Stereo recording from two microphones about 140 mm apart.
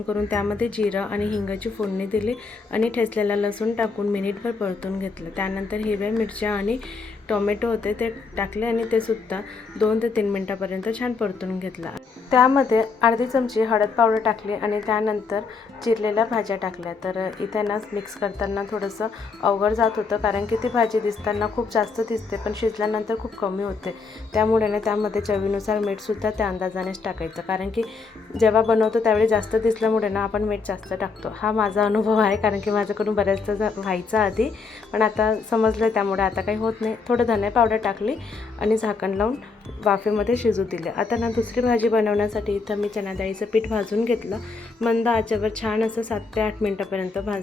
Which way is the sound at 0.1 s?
10° left (ahead or behind).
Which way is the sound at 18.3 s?
Centre (ahead or behind).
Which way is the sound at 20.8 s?
Centre (ahead or behind).